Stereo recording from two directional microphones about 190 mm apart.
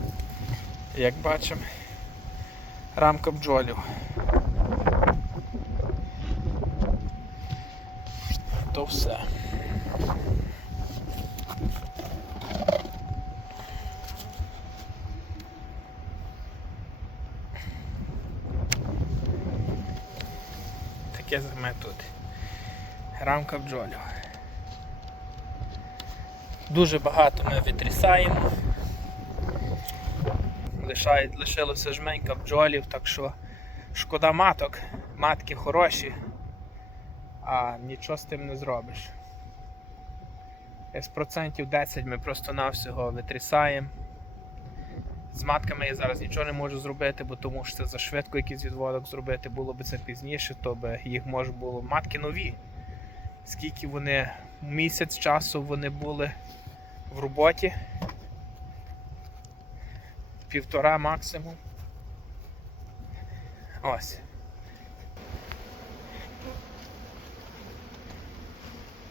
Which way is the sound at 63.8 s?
15° right (ahead or behind).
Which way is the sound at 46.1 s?
10° right (ahead or behind).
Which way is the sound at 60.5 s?
20° right (ahead or behind).